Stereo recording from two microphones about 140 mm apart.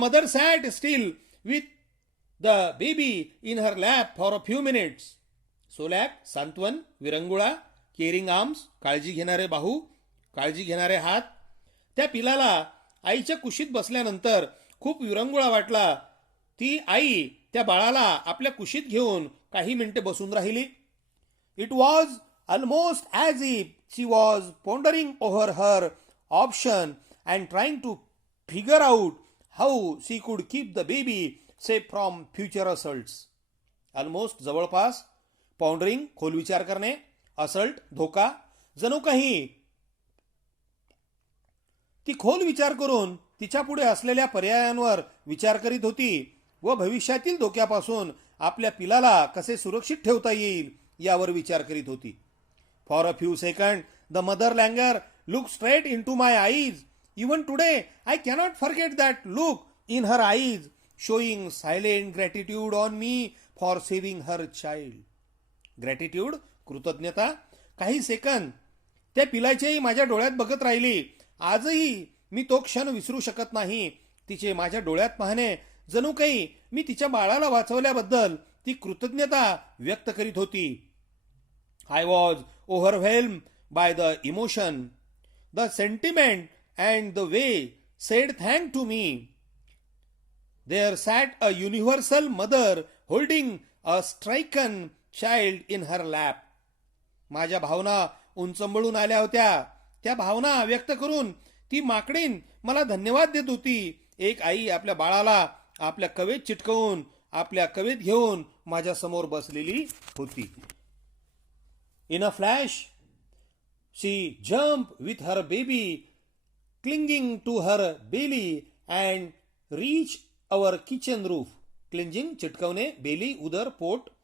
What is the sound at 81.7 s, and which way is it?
Speech, 30° right (ahead or behind).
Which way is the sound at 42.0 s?
25° right (ahead or behind).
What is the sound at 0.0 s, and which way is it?
Speech, 35° right (ahead or behind).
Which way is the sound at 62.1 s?
30° right (ahead or behind).